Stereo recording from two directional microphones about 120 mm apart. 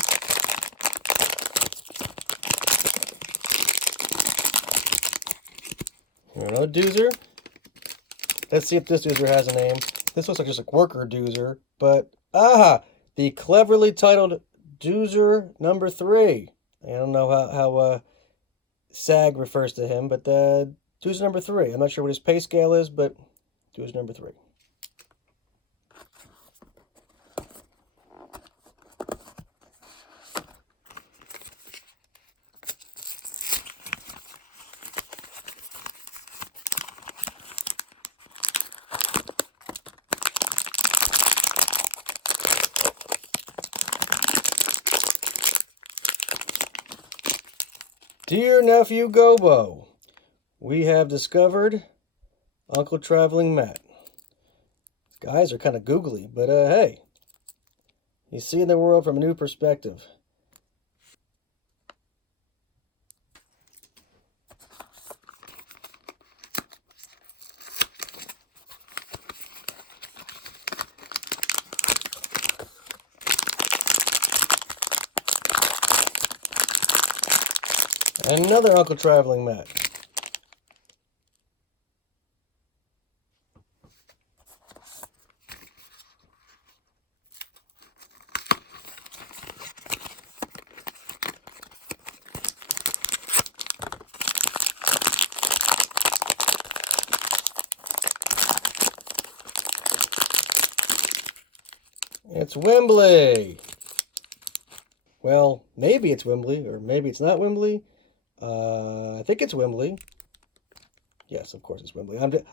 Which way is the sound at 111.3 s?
45° left (ahead or behind).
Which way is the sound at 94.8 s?
10° left (ahead or behind).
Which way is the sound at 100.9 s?
45° right (ahead or behind).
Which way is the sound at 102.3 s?
45° left (ahead or behind).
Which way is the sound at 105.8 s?
45° left (ahead or behind).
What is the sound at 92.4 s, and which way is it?
Crumpling, 65° left (ahead or behind).